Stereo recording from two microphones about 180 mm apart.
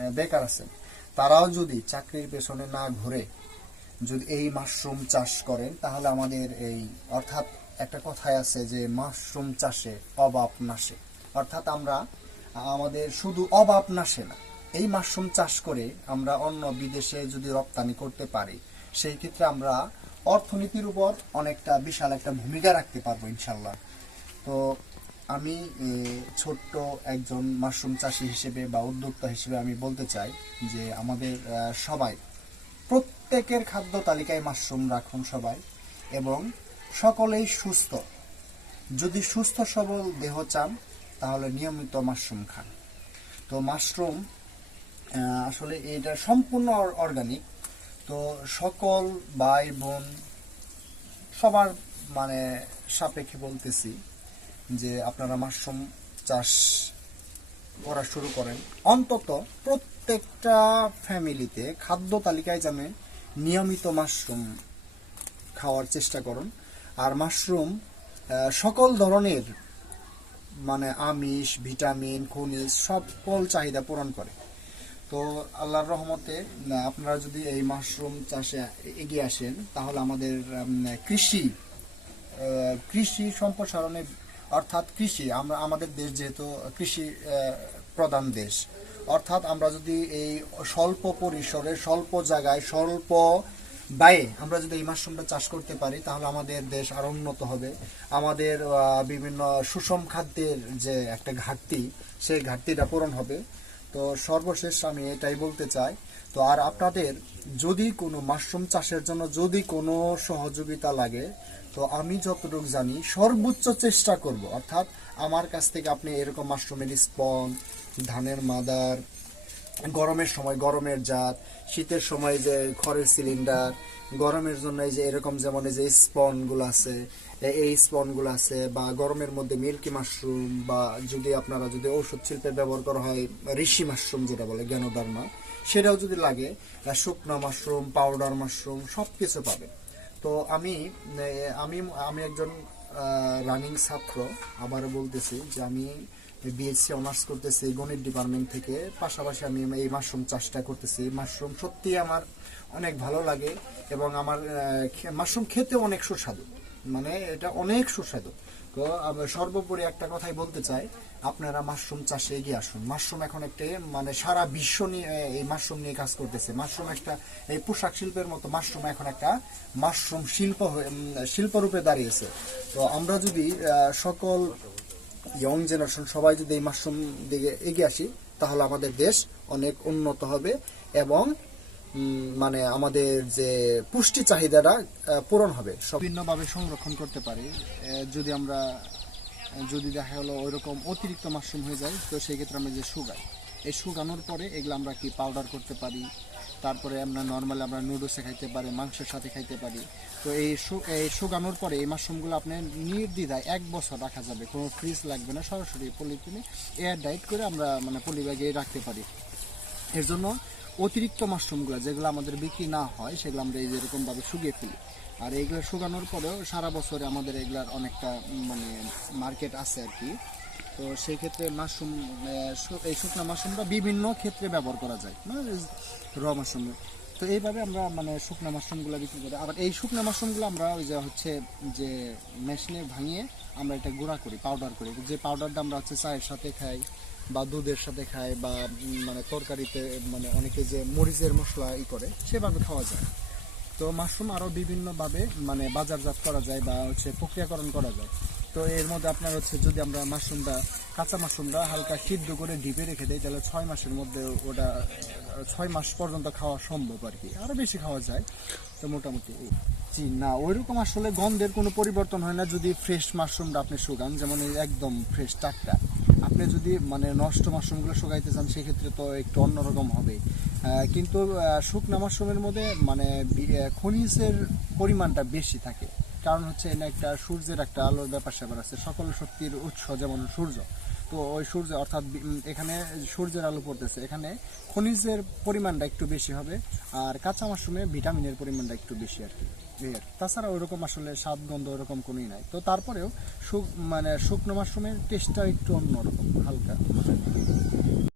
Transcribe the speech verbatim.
বেকার আছেন তারাও যদি চাকরির পেছনে না ঘুরে যদি এই মাশরুম চাষ করেন তাহলে আমাদের এই অর্থাৎ একটা কথাই আছে যে মাশরুম চাষে অভাব নাশে, অর্থাৎ আমরা আমাদের শুধু অভাব নাশে না, এই মাশরুম চাষ করে আমরা অন্য বিদেশে যদি রপ্তানি করতে পারি সেই ক্ষেত্রে আমরা অর্থনীতির উপর অনেকটা বিশাল একটা ভূমিকা রাখতে পারবো ইনশাল্লাহ। তো আমি ছোট্ট একজন মাশরুম চাষি হিসেবে বা উদ্যোক্তা হিসেবে আমি বলতে চাই যে আমাদের সবাই প্রত্যেকের খাদ্য তালিকায় মাশরুম রাখুন সবাই, এবং সকলেই সুস্থ, যদি সুস্থ সবল দেহ চান তাহলে নিয়মিত মাশরুম খান। তো মাশরুম আসলে এটা সম্পূর্ণ অর্গানিক। তো সকল ভাই বোন সবার মানে সাপেক্ষে বলতেছি যে আপনারা মাশরুম চাষ করা শুরু করেন, অন্তত প্রত্যেকটা ফ্যামিলিতে খাদ্য তালিকায় যেন নিয়মিত মাশরুম খাওয়ার চেষ্টা করুন। আর মাশরুম সকল ধরনের মানে আমিষ, ভিটামিন, খনিজ সকল চাহিদা পূরণ করে। তো আল্লাহর রহমতে আপনারা যদি এই মাশরুম চাষে এগিয়ে আসেন তাহলে আমাদের কৃষি কৃষি সম্প্রসারণে অর্থাৎ কৃষি আমরা আমাদের দেশ যেহেতু কৃষি প্রধান দেশ, অর্থাৎ আমরা যদি এই স্বল্প পরিসরে স্বল্প জায়গায় স্বল্প ব্যয়ে আমরা যদি এই মাশরুমটা চাষ করতে পারি তাহলে আমাদের দেশ আরো উন্নত হবে। আমাদের বিভিন্ন সুষম খাদ্যের যে একটা ঘাটতি সেই ঘাটতিটা পূরণ হবে। তো সর্বশেষ আমি এটাই বলতে চাই। তো আর আপনাদের যদি কোনো মাশরুম চাষের জন্য যদি কোনো সহযোগিতা লাগে তো আমি যতটুকু জানি সর্বোচ্চ চেষ্টা করব, অর্থাৎ আমার কাছ থেকে আপনি এরকম মাশরুমের স্পন, ধানের মাদার, গরমের সময় গরমের জাত, শীতের সময় যে খড়ের সিলিন্ডার, গরমের জন্য এই যে এরকম যেমন এই যে স্পনগুলো আছে এই স্পনগুলো আছে, বা গরমের মধ্যে মিল্কি মাশরুম, বা যদি আপনারা যদি ঔষধ শিল্পে ব্যবহার করা হয় ঋষি মাশরুম যেটা বলে গ্যানোডার্মা, সেটাও যদি লাগে, শুকনো মাশরুম, পাউডার মাশরুম সব কিছু পাবেন। তো আমি আমি আমি একজন রানিং ছাত্র, আবার বলতেছি যে আমি বিএসসি অনার্স করতেছি গণিত ডিপার্টমেন্ট থেকে, পাশাপাশি আমি এই মাশরুম চাষটা করতেছি। মাশরুম সত্যি আমার অনেক ভালো লাগে এবং আমার মাশরুম খেতে অনেক সুস্বাদু, মানে এটা অনেক সুস্বাদু। তো সর্বোপরি একটা কথাই বলতে চাই, আপনারা মাশরুম চাষে এগিয়ে আসুন। মাশরুম এখন একটা মানে সারা বিশ্ব নিয়ে এই মাশরুম নিয়ে কাজ করতেছে। মাশরুম একটা এই পোশাক শিল্পের মতো মাশরুম এখন একটা মাশরুম শিল্প শিল্পরূপে দাঁড়িয়েছে। তো আমরা যদি সকল ইয়ং জেনারেশন সবাই যদি এই মাশরুম দিকে এগিয়ে আসি তাহলে আমাদের দেশ অনেক উন্নত হবে এবং মানে আমাদের যে পুষ্টি চাহিদাটা পূরণ হবে। বিভিন্নভাবে সংরক্ষণ করতে পারি। যদি আমরা যদি দেখা হলো ওইরকম অতিরিক্ত মাশরুম হয়ে যায় তো সেই ক্ষেত্রে আমরা যে শুকাই, এই শুকানোর পরে এগুলো আমরা কি পাউডার করতে পারি, তারপরে আমরা নর্মালি আমরা নুডলসে খাইতে পারি, মাংসের সাথে খাইতে পারি। তো এই এই শুকানোর পরে এই মাশরুমগুলো আপনি নির্দ্বিধায় এক বছর রাখা যাবে, কোনো ফ্রিজ লাগবে না, সরাসরি পলিথিনে এয়ার টাইট করে আমরা মানে পলিব্যাগে রাখতে পারি। এর জন্য অতিরিক্ত মাশরুমগুলো যেগুলো আমাদের বিক্রি না হয় সেগুলো আমরা এই যেরকমভাবে শুকিয়ে ফেলি। আর এইগুলো শুকানোর পরেও সারা বছরে আমাদের এগুলার অনেকটা মানে মার্কেট আছে আর কি। তো সেই ক্ষেত্রে মাশরুম এই শুকনো মাশরুমটা বিভিন্ন ক্ষেত্রে ব্যবহার করা যায়, মানে র মাশরুম। তো এইভাবে আমরা মানে শুকনো মাশরুমগুলো বিক্রি করি। আবার এই শুকনো মাশরুমগুলো আমরা ওই যে হচ্ছে যে মেশিনে ভাঙিয়ে আমরা এটা গুঁড়া করি, পাউডার করি। যে পাউডারটা আমরা হচ্ছে চায়ের সাথে খাই বা দুধের সাথে খাই বা মানে তরকারিতে মানে অনেকে যে মরিচের মশলা ই করে সেভাবে খাওয়া যায়। তো মাশরুম আরও বিভিন্নভাবে মানে বাজারজাত করা যায় বা হচ্ছে প্রক্রিয়াকরণ করা যায়। তো এর মধ্যে আপনার হচ্ছে যদি আমরা মাশরুমটা কাঁচা মাশরুমটা হালকা সিদ্ধ করে ডিপে রেখে দিই তাহলে ছয় মাসের মধ্যে ওটা ছয় মাস পর্যন্ত খাওয়া সম্ভব আর কি, আরও বেশি খাওয়া যায়। তো মোটামুটি জি না ওইরকম আসলে গন্ধের কোনো পরিবর্তন হয় না যদি ফ্রেশ মাশরুমটা আপনি শুকান, যেমন একদম ফ্রেশ টাটকা। আপনি যদি মানে নষ্ট মাশরুমগুলো শুকাইতে চান সেক্ষেত্রে তো একটু অন্যরকম হবে। কিন্তু শুকনা মাশরুমের মধ্যে মানে খনিজের পরিমাণটা বেশি থাকে, কারণ হচ্ছে এনে একটা সূর্যের একটা আলোর ব্যাপার স্যাপার আছে। সকল শক্তির উৎস যেমন সূর্য, তো ওই সূর্য অর্থাৎ এখানে সূর্যের আলো পড়তেছে, এখানে খনিজের পরিমাণটা একটু বেশি হবে। আর কাঁচা মাশরুমে ভিটামিনের পরিমাণটা একটু বেশি আর কি। তাছাড়া ওইরকম আসলে স্বাদ গন্ধ ওরকম কোনোই নাই। তো তারপরেও মানে শুকনো মাশরুমের টেস্টটা একটু অন্যরকম হালকা।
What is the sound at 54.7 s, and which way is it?
Speech, 10° left (ahead or behind).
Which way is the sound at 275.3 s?
10° right (ahead or behind).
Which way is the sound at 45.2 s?
5° right (ahead or behind).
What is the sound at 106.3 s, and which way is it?
Speech, 10° left (ahead or behind).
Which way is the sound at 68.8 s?
15° left (ahead or behind).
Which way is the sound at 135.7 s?
15° left (ahead or behind).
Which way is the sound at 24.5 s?
10° right (ahead or behind).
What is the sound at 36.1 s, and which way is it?
Speech, 20° right (ahead or behind).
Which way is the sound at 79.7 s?
5° left (ahead or behind).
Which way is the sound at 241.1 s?
10° left (ahead or behind).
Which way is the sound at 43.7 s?
10° right (ahead or behind).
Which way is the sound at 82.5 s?
10° left (ahead or behind).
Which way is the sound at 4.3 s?
15° right (ahead or behind).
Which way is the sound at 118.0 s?
Centre (ahead or behind).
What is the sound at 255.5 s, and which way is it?
Speech, 10° right (ahead or behind).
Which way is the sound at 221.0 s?
Centre (ahead or behind).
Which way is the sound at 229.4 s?
Centre (ahead or behind).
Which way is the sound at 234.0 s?
5° right (ahead or behind).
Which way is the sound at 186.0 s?
Centre (ahead or behind).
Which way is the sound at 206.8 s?
Centre (ahead or behind).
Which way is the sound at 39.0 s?
20° right (ahead or behind).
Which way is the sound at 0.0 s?
10° right (ahead or behind).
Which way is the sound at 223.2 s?
Centre (ahead or behind).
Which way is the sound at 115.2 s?
Centre (ahead or behind).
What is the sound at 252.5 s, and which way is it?
Speech, 10° right (ahead or behind).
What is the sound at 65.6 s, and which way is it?
Speech, 15° left (ahead or behind).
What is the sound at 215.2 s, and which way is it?
Speech, 5° right (ahead or behind).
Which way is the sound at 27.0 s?
15° right (ahead or behind).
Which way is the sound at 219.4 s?
Centre (ahead or behind).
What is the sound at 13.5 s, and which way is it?
A man's voice, 15° right (ahead or behind).